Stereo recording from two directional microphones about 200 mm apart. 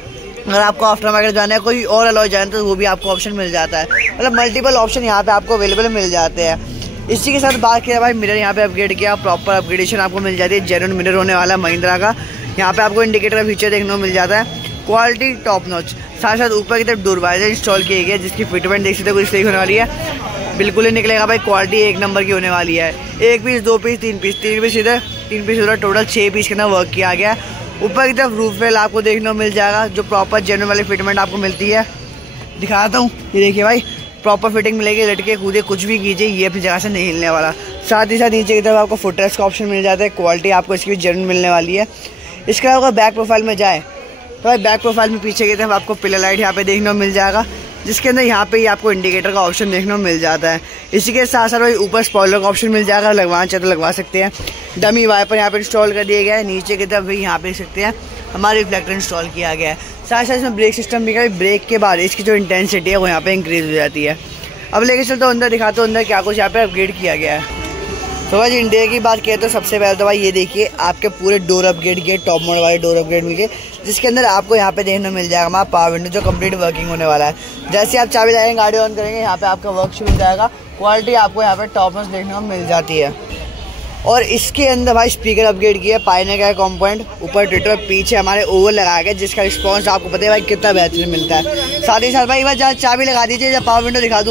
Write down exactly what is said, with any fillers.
अगर आपको after market जाना है, कोई और अलॉय जाना है तो वो भी आपको ऑप्शन मिल जाता है। मतलब मल्टीपल ऑप्शन यहाँ पे आपको अवेलेबल मिल जाते हैं। इसी के साथ बात किया भाई मिरर यहाँ पे अपग्रेड किया, प्रॉपर अपग्रेडेशन आपको मिल जाती है। जेन्युइन मिरर होने वाला है महिंद्रा का। यहाँ पे आपको इंडिकेटर का फीचर देखने को मिल जाता है, क्वालिटी टॉप नॉच। साथ साथ ऊपर की तरफ डोर वाइजर इंस्टॉल किए गए, जिसकी फिटमेंट देख सकते हो कुछ सही होने वाली है, बिल्कुल ही निकलेगा भाई। क्वालिटी एक नंबर की होने वाली है। एक पीस, दो पीस, तीन पीस, तीन पीस इधर, तीन पीस उधर, टोटल छः पीस के अंदर वर्क किया गया। ऊपर की तरफ रूफ वेल आपको देखने को मिल जाएगा, जो प्रॉपर जेन्युइन वाली फिटमेंट आपको मिलती है। दिखाता हूँ, ये देखिए भाई प्रॉपर फिटिंग मिलेगी। लटके कूदे कुछ भी कीजिए, ये अपनी जगह से नहीं हिलने वाला। साथ ही साथ नीचे की तरफ आपको फुटरेस्ट का ऑप्शन मिल जाता है। क्वालिटी आपको इसकी भी जेन्युइन मिलने वाली है। इसके अलावा बैक प्रोफाइल में जाए तो भाई बैक प्रोफाइल में पीछे की तरफ आपको पिलर लाइट यहाँ पे देखने को मिल जाएगा, जिसके अंदर यहाँ पे ही आपको इंडिकेटर का ऑप्शन देखने को मिल जाता है। इसी के साथ साथ भाई ऊपर स्पॉइलर का ऑप्शन मिल जाएगा, लगवाना चाहे तो लगवा सकते हैं। डमी वाइपर यहाँ पे इंस्टॉल कर दिया गया है। नीचे की तरफ भी यहाँ पे देख सकते हैं हमारे रिफ्लेक्टर इंस्टॉल किया गया है। साथ साथ इसमें ब्रेक सिस्टम भी है। ब्रेक के बाद इसकी जो इंटेंसिटी है वो यहाँ पे इंक्रीज हो जाती है। अब लेके चलते हो अंदर, दिखाते हो अंदर क्या कुछ यहाँ पे अपग्रेड किया गया है। तो भाई इंडिया की बात किया तो सबसे पहले तो भाई ये देखिए आपके पूरे डोर अपग्रेड किए, टॉप मॉडल वाले डोर अपग्रेड मिल गए, जिसके अंदर आपको यहाँ पे देखने को मिल जाएगा हमारा पावर विंडो जो कंप्लीट वर्किंग होने वाला है। जैसे आप चाबी लगाएंगे, गाड़ी ऑन करेंगे, यहाँ पे आपका वर्क शुरू हो जाएगा। क्वालिटी आपको यहाँ पे टॉप नॉच देखने को मिल जाती है। और इसके अंदर भाई स्पीकर अपग्रेड किया है, पायने का कॉम्पोनेंट ऊपर ट्विटर, पीछे हमारे ओवर लगाया गया, जिसका रिस्पॉन्स आपको पता है भाई कितना बेहतरीन मिलता है। साथ ही साथ भाई चाबी लगा दीजिए, जब पावर विंडो दिखा दूँ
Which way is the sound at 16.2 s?
5° left (ahead or behind).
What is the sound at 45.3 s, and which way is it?
Speech, 15° left (ahead or behind).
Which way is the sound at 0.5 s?
10° left (ahead or behind).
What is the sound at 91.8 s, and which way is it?
A man's voice, 10° left (ahead or behind).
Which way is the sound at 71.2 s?
25° left (ahead or behind).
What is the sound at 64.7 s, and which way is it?
Speech, 15° left (ahead or behind).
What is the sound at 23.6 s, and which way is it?
Speech, 5° right (ahead or behind).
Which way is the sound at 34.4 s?
5° left (ahead or behind).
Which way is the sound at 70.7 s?
10° left (ahead or behind).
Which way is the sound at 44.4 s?
25° left (ahead or behind).